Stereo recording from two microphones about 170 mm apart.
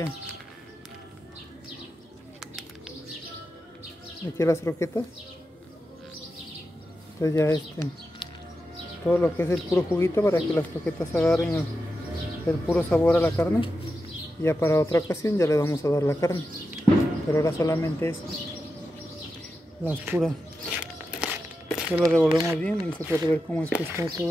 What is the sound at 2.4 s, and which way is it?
Bird, centre (ahead or behind).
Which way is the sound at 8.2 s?
30° left (ahead or behind).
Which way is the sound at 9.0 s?
10° left (ahead or behind).